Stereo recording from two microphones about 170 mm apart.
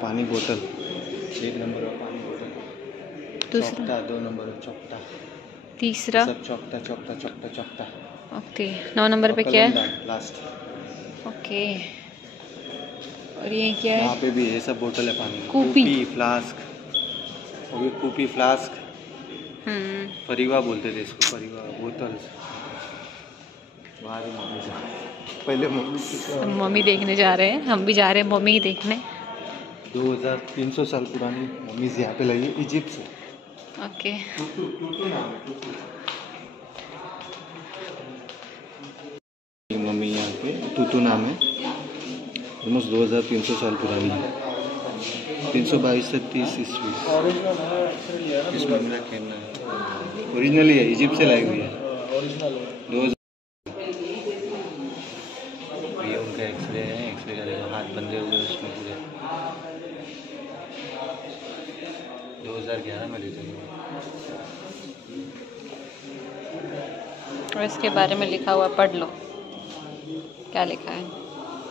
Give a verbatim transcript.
पानी बोतल एक नंबर का पानी बोतल, दूसरा दो नंबर चौकटा, तीसरा सब चौकटा चौकटा चौकटा चौकटा। ओके, नौ नंबर पे क्या है? लास्ट। ओके, और ये क्या है? यहाँ पे भी ये सब बोतल है पानी, कूपी, फ्लास्क, और ये कूपी फ्लास्क, हम्म परिवा बोलते थे इसको, परिवा बोतल। मम्मी जा पहले मम्मी मम्मी देखने जा रहे हैं, हम भी जा रहे हैं मम्मी ही देखने। दो हज़ार तीन सौ साल पुरानी मम्मी यहाँ पे लगी, इजिप्ट से। ओके, टूटू, टूटू नाम है, टूटू। मम्मी यहाँ पे टूटू नाम है, ऑलमोस्ट दो हज़ार तीन सौ साल पुरानी है, तीन सौ बाईस से तीस ईस्वी। इसमें मेरा कहना है ओरिजिनली है, इजिप्ट से लाई हुई है। दो हज़ार ये उनका एक्सरे है, एक्सरे करेगा, हाथ बंधे हुए उसमें पूरे। दो हज़ार ग्यारह में ले चले, और इसके बारे में लिखा हुआ पढ़ लो क्या लिखा है।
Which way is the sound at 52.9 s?
60° right (ahead or behind).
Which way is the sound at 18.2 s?
15° left (ahead or behind).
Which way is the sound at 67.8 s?
Centre (ahead or behind).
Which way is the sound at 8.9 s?
20° right (ahead or behind).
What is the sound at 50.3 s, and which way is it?
A man's voice, 70° right (ahead or behind).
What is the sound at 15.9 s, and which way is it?
Speech, 5° left (ahead or behind).